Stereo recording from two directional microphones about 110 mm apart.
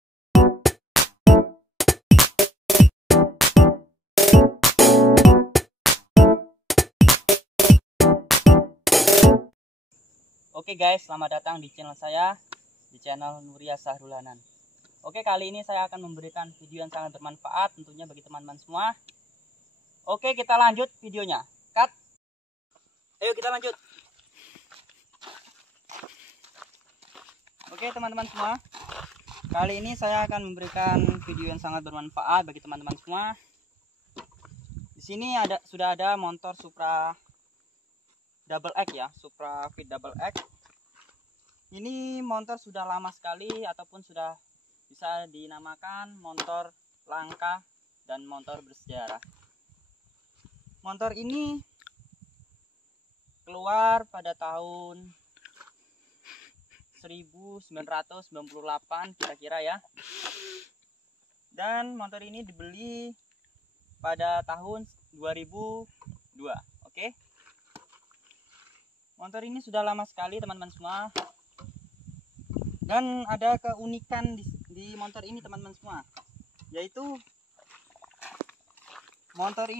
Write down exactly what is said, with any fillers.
Oke guys, selamat datang di channel saya, di channel Nuria Sahrulanan. Oke, kali ini saya akan memberikan video yang sangat bermanfaat tentunya bagi teman-teman semua. Oke, kita lanjut videonya. Cut. Ayo kita lanjut. Oke teman-teman semua, kali ini saya akan memberikan video yang sangat bermanfaat bagi teman-teman semua. Di sini ada sudah ada motor Supra Double X ya, Supra Fit Double X. Ini motor sudah lama sekali ataupun sudah bisa dinamakan motor langka dan motor bersejarah. Motor ini keluar pada tahun seribu sembilan ratus sembilan puluh delapan kira-kira ya. Dan motor ini dibeli pada tahun dua ribu dua. Oke. Motor ini sudah lama sekali teman-teman semua. Dan ada keunikan di, di motor ini teman-teman semua, yaitu motor ini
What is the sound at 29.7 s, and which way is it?
Speech, 90° right.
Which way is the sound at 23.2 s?
20° right (ahead or behind).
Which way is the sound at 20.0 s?
65° right (ahead or behind).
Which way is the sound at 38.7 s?
90° right.